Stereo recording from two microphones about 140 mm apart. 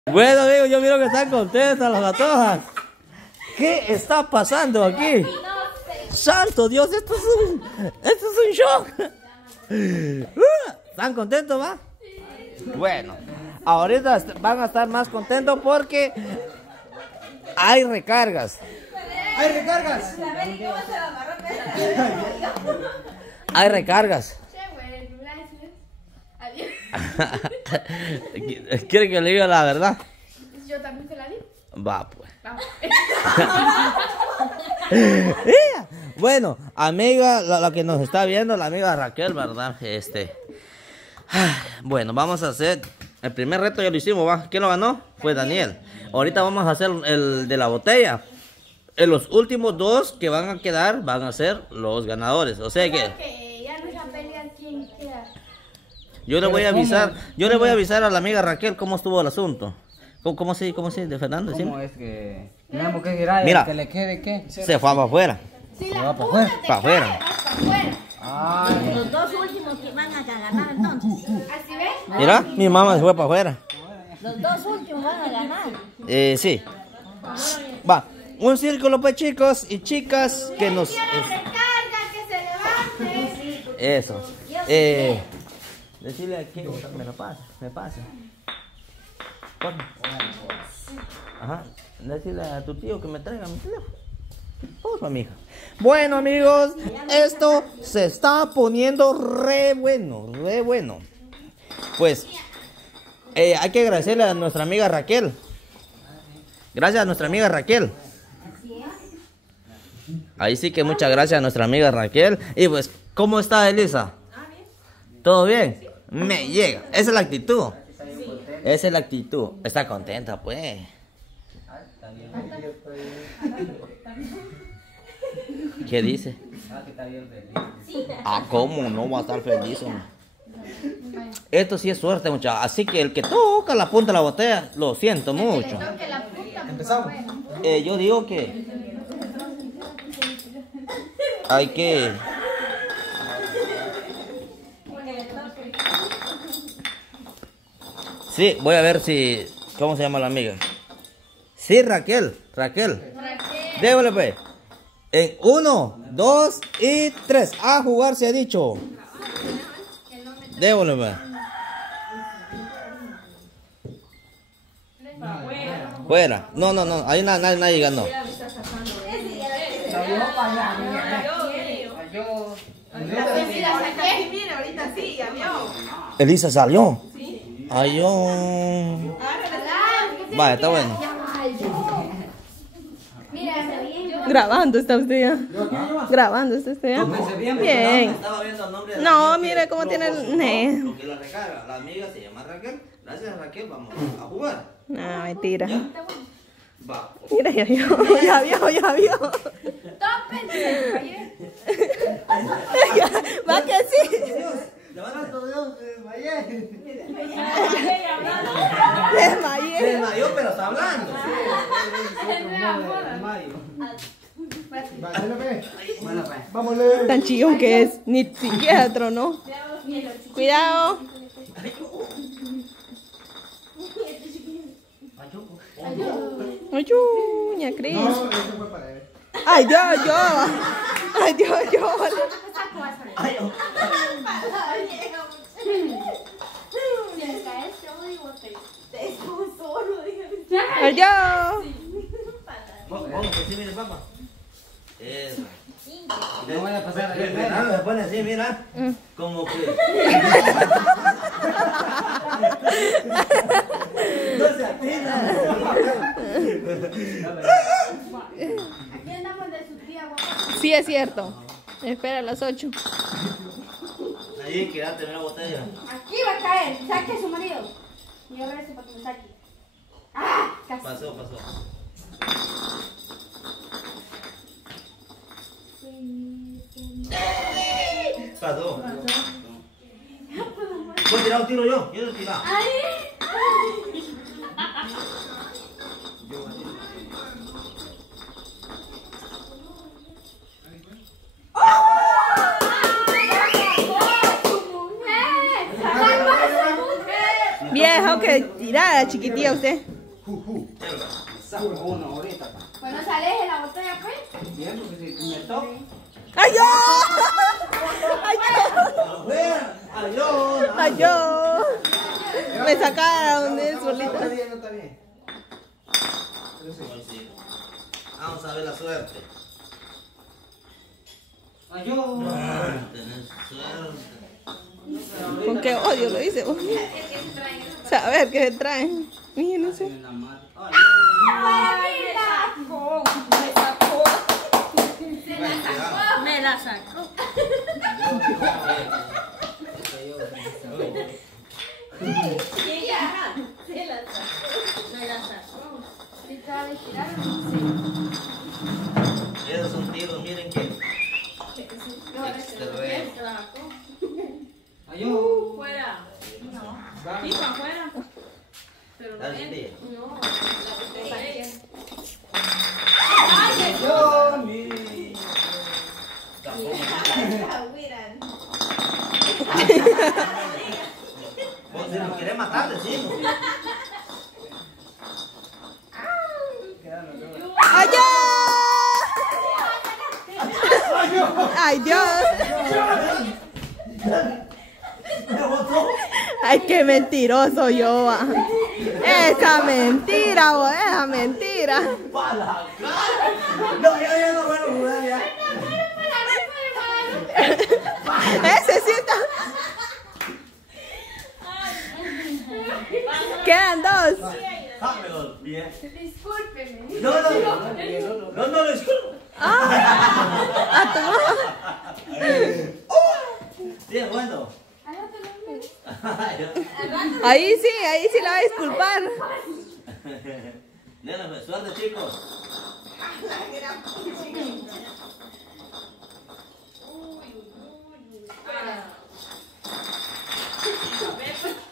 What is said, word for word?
Bueno amigos, yo miro que están contentas las gatojas. ¿Qué está pasando aquí? ¡Santo Dios! Esto es un, esto es un shock. ¿Están contentos, va? Bueno, ahorita van a estar más contentos porque hay recargas. ¿Hay recargas? Hay recargas. ¿Quiere que le diga la verdad? Yo también te la digo. Va, pues. Bueno, amiga, la, la que nos está viendo, la amiga Raquel, ¿verdad? Este. Bueno, vamos a hacer. El primer reto ya lo hicimos, ¿va? ¿Quién lo ganó? Fue Daniel. Ahorita vamos a hacer el de la botella. En los últimos dos que van a quedar van a ser los ganadores. O sea que. que ya nos va a pelear quién queda. Yo le voy a avisar, yo le voy a avisar a la amiga Raquel cómo estuvo el asunto. ¿Cómo, cómo se cómo se de Fernando? ¿Cómo ¿sí? es que? Mira, ¿qué dirá? Mira, que le quede qué? Se fue para afuera. Sí, se va para afuera. Para afuera. Ay. Los dos últimos que van a ganar entonces. ¿Así ves? Mira, mi mamá se fue para afuera. Los dos últimos van a ganar. Eh, sí. Va, un círculo pues chicos y chicas que nos. Es... que se levante. Eso. Eh. Decirle a quién me lo pasa, me pasa. Ajá. Decirle a tu tío que me traiga mi teléfono. Vamos, amiga. Bueno, amigos, esto se está poniendo re bueno, re bueno. Pues, eh, hay que agradecerle a nuestra amiga Raquel. Gracias a nuestra amiga Raquel. Ahí sí que muchas gracias a nuestra amiga Raquel. Y pues, ¿cómo está Elisa? ¿Todo bien? Me llega. Esa es la actitud. Esa es la actitud. Está contenta, pues. ¿Qué dice? Ah, ¿cómo no va a estar feliz? Hombre? Esto sí es suerte, muchachos. Así que el que toca la punta de la botella, lo siento mucho. Empezamos. Eh, yo digo que hay que... Sí, voy a ver si... ¿Cómo se llama la amiga? Sí, Raquel. Raquel. Raquel. Déjale, pues. En uno, dos y tres. A jugar se ha dicho. Déjale, pues. Fuera. No, no, no. Ahí nadie, nadie ganó. Elisa salió. Ay, yo. Vaya, está bueno. Grabando está usted ya. Grabando está usted ya. Bien. No, mire cómo tiene el. Porque la recarga, la amiga se llama Raquel. Gracias a Raquel, vamos a jugar. No, mentira. Va. Mira, ya vio, ya vio, ya vio. Va que sí. Desmayé. Desmayó, pero está hablando. Tan chillón que es, ni siquiera tronó. Cuidado. Ayuh, ya Cris. No, eso fue para él. Ay, Dios, yo. Ay, Dios, yo. Ay, oh. Adiós. Vamos, que sí, mire, papá. Eso. No voy a pasar a ver. Se pone así, mira. Como que. No se atina. Aquí andamos de su tía, guapa. Sí, es cierto. Espera a las ocho. Ahí, quédate en la botella. Aquí va a caer. Saque a su marido. Y yo regreso para que me saque. ¡Ah! Casi. Pasó, pasó. Pasó. Pasó. Voy a tirar un tiro yo. Yo lo tiro. ¡Ay! Viejo que tirada, chiquitilla usted. Bueno, sale de la botella, pues. Bien, porque si me toca. ¡Adiós! ¡Adiós! ¡Adiós! Me sacaron de solita. No está bien. Vamos a ver la suerte. ¡Adiós! Tenés suerte. ¿Con qué odio lo hice? A ver, ¿qué se traen? Mire, no sé. ¡Ay, me sacó! Se la sacó. Me la sacó. Se la sacó. Me la sacó. ¿Se acaba de tirar o no sé? Esos son tiros, miren que. Uh, fuera. No. Sí, para afuera. Pero no viene. No. La botella. ¡Ay, Dios mío! Vos si nos querés matar, decimos. ¡Allá! ¡Ay, Dios! Ay, qué mentiroso yo, va. Esa mentira, vos, esa mentira. No, yo ya no voy a jugar ya. Ese sí está. Quedan dos. Discúlpeme. No, no, no, no, no, disculpe. Ah, a tu sí, bueno. Ahí sí, ahí sí la va a disculpar. Déjame, suerte, chicos. Uy, uy, uy.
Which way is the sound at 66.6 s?
10° left (ahead or behind).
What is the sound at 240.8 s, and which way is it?
Speech, 5° left (ahead or behind).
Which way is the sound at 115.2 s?
10° left (ahead or behind).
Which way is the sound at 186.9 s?
10° left (ahead or behind).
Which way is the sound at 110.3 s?
5° right (ahead or behind).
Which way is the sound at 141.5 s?
15° right (ahead or behind).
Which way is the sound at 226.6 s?
Centre (ahead or behind).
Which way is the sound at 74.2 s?
75° left (ahead or behind).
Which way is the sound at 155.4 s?
30° right (ahead or behind).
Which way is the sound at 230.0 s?
Centre (ahead or behind).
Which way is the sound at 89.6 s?
Centre (ahead or behind).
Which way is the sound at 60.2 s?
Centre (ahead or behind).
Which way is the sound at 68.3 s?
40° right (ahead or behind).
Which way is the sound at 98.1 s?
25° right (ahead or behind).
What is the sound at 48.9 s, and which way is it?
A man's voice, 10° left (ahead or behind).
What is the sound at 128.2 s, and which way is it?
Speech, centre (ahead or behind).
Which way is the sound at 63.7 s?
25° right (ahead or behind).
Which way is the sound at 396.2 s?
20° left (ahead or behind).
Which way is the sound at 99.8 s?
40° right (ahead or behind).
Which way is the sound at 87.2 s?
Centre (ahead or behind).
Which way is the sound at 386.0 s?
10° left (ahead or behind).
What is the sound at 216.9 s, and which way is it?
A woman's voice, 5° left (ahead or behind).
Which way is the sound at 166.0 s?
45° right (ahead or behind).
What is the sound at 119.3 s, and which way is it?
Speech, 20° left (ahead or behind).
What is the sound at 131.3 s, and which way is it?
Speech, 5° left (ahead or behind).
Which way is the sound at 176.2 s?
25° right (ahead or behind).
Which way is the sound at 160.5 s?
40° right (ahead or behind).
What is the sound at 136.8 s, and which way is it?
A woman's voice, 25° right (ahead or behind).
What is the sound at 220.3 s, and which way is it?
A woman's voice, centre (ahead or behind).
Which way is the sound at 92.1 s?
5° right (ahead or behind).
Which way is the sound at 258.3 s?
5° right (ahead or behind).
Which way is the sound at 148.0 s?
10° right (ahead or behind).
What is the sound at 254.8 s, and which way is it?
Speech, 15° left (ahead or behind).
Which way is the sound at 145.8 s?
10° right (ahead or behind).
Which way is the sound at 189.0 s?
Centre (ahead or behind).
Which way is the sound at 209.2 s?
15° left (ahead or behind).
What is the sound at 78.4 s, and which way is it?
Speech, centre (ahead or behind).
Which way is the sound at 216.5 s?
15° right (ahead or behind).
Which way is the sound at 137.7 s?
45° right (ahead or behind).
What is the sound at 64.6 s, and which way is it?
A man's voice, 5° left (ahead or behind).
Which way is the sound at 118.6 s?
40° left (ahead or behind).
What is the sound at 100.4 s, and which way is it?
Speech, 25° right (ahead or behind).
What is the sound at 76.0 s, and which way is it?
Speech, 5° left (ahead or behind).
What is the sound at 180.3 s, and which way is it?
Speech, 20° right (ahead or behind).